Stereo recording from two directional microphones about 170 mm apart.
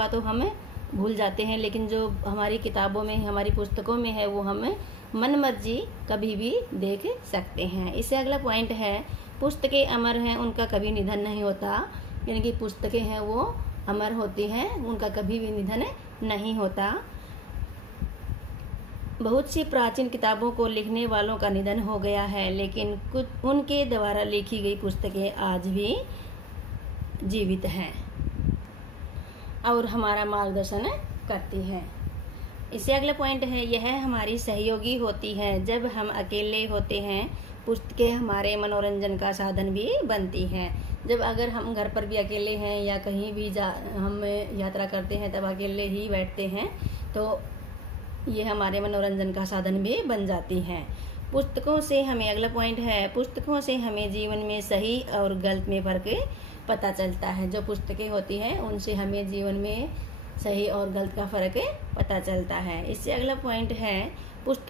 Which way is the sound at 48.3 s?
30° right (ahead or behind).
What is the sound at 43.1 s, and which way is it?
A woman's voice, 30° right (ahead or behind).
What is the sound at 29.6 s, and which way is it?
A woman's voice, 30° right (ahead or behind).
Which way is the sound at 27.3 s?
35° right (ahead or behind).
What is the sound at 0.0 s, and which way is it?
A woman's voice, 35° right (ahead or behind).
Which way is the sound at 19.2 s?
35° right (ahead or behind).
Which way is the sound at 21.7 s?
35° right (ahead or behind).